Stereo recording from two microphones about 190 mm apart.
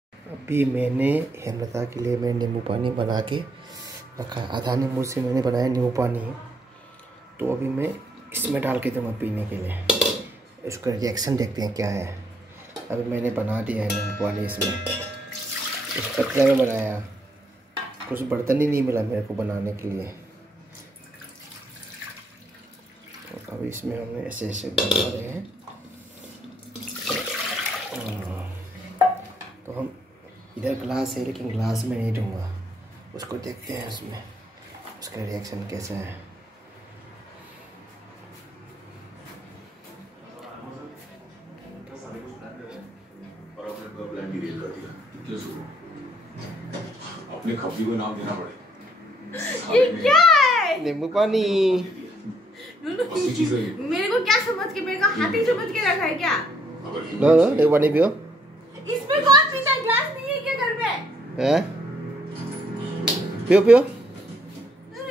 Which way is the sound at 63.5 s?
5° right (ahead or behind).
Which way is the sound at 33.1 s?
20° right (ahead or behind).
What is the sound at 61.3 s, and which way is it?
A woman's voice, 5° right (ahead or behind).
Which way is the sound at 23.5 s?
15° right (ahead or behind).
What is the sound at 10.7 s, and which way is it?
Speech, 15° right (ahead or behind).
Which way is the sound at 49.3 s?
5° left (ahead or behind).